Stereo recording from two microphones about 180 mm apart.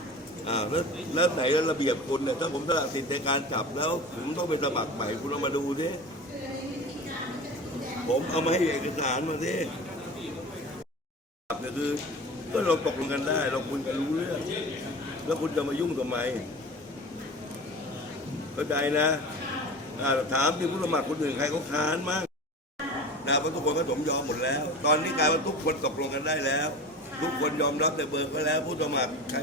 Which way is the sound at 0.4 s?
35° left (ahead or behind).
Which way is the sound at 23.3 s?
75° left (ahead or behind).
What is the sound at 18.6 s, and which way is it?
Speech, 10° right (ahead or behind).